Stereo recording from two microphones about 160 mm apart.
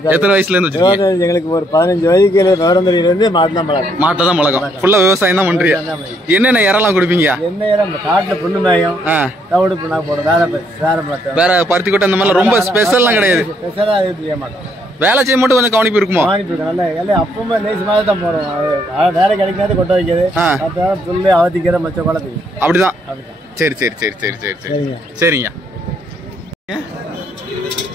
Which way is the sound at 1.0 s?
20° left (ahead or behind).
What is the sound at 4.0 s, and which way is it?
Speech, 10° right (ahead or behind).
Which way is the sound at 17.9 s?
35° right (ahead or behind).